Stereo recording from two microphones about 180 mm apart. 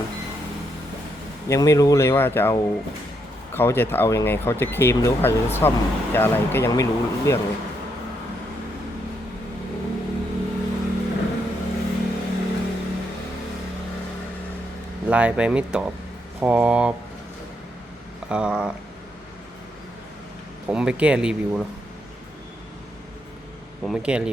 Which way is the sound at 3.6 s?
10° left (ahead or behind).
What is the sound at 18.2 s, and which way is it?
Speech, 5° right (ahead or behind).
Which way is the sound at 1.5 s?
20° left (ahead or behind).